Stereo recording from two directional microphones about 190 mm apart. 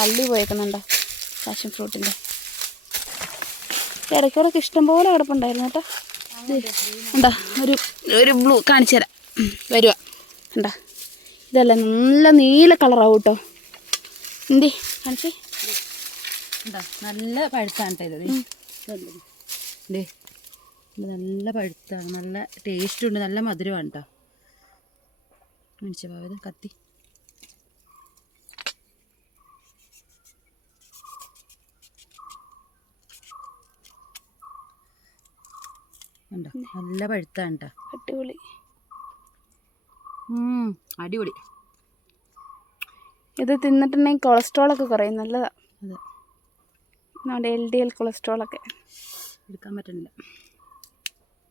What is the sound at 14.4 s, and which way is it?
Speech, 35° left (ahead or behind).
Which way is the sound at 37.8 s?
5° left (ahead or behind).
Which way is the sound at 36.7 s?
55° left (ahead or behind).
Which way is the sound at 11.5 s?
35° left (ahead or behind).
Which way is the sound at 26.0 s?
50° left (ahead or behind).